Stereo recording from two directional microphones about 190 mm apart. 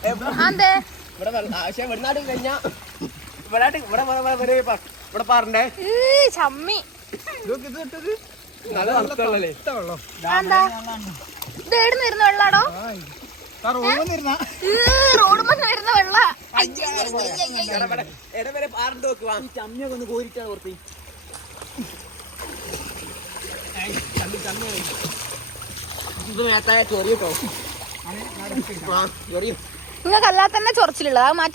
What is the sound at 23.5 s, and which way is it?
Splash, 55° left (ahead or behind).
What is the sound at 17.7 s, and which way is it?
A man's voice, 50° left (ahead or behind).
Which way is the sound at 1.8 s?
50° left (ahead or behind).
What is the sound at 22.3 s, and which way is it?
Boat, 45° left (ahead or behind).